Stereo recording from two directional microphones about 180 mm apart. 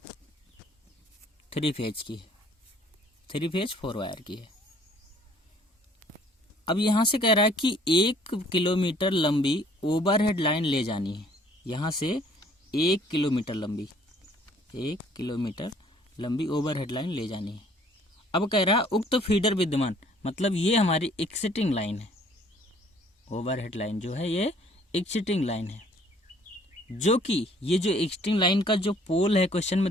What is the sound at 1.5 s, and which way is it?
Speech, 30° left (ahead or behind).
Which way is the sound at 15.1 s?
25° left (ahead or behind).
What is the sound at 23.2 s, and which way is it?
Speech, 35° left (ahead or behind).